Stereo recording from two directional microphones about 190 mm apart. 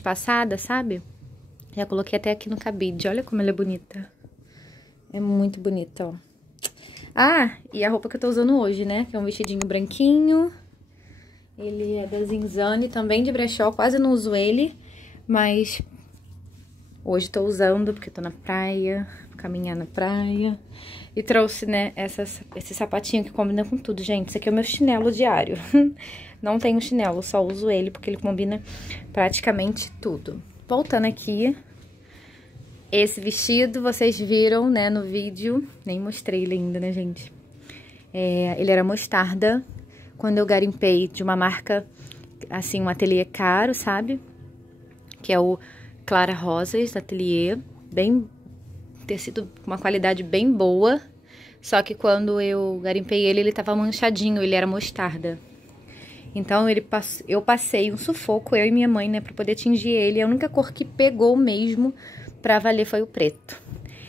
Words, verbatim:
passada, sabe? Já coloquei até aqui no cabide. Olha como ela é bonita. É muito bonita, ó. Ah, e a roupa que eu tô usando hoje, né? Que é um vestidinho branquinho. Ele é da Zinzane, também de brechó. Quase não uso ele, mas hoje tô usando porque eu tô na praia, vou caminhar na praia. E trouxe, né, essas, esse sapatinho que combina com tudo, gente. Esse aqui é o meu chinelo diário. Não tenho chinelo, só uso ele porque ele combina praticamente tudo. Voltando aqui, esse vestido vocês viram, né, no vídeo. Nem mostrei ele ainda, né, gente? É, ele era mostarda. Quando eu garimpei de uma marca, assim, um ateliê caro, sabe? Que é o Clara Rosas, ateliê. Bem, tecido com uma qualidade bem boa. Só que quando eu garimpei ele, ele tava manchadinho, ele era mostarda. Então, ele pass... eu passei um sufoco, eu e minha mãe, né, pra poder tingir ele. A única cor que pegou mesmo pra valer foi o preto.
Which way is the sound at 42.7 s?
10° left (ahead or behind).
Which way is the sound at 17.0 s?
20° left (ahead or behind).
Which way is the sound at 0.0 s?
5° left (ahead or behind).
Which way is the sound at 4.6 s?
20° left (ahead or behind).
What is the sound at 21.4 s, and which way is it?
A woman's voice, 10° left (ahead or behind).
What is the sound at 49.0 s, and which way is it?
A woman's voice, centre (ahead or behind).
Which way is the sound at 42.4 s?
10° left (ahead or behind).